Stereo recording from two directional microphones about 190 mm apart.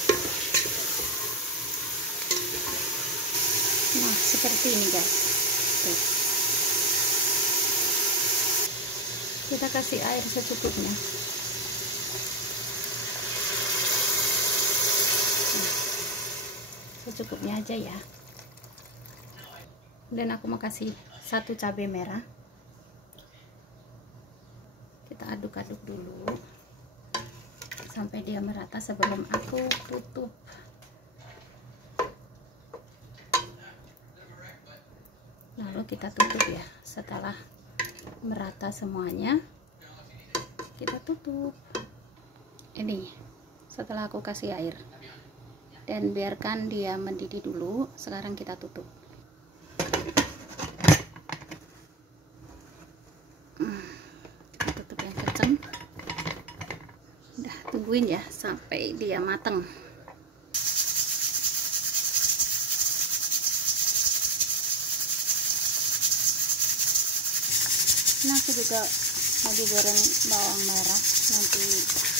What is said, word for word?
Nah, seperti ini guys. Tuh. Kita kasih air secukupnya. Nah, secukupnya aja ya. Dan aku mau kasih satu cabai merah. Kita aduk-aduk dulu sampai dia merata sebelum aku tutup. Lalu kita tutup ya. Setelah merata semuanya, kita tutup. Ini setelah aku kasih air dan biarkan dia mendidih dulu. Sekarang kita tutup. Tutup yang kenceng. Udah, tungguin ya sampai dia mateng. Nah, aku juga lagi goreng bawang merah, nanti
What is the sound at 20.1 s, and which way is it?
Speech, 50° left (ahead or behind).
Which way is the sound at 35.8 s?
65° left (ahead or behind).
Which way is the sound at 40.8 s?
65° left (ahead or behind).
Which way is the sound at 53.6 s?
60° right (ahead or behind).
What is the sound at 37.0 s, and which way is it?
A woman's voice, 65° left (ahead or behind).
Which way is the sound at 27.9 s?
65° left (ahead or behind).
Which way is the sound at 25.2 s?
60° left (ahead or behind).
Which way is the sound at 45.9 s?
15° right (ahead or behind).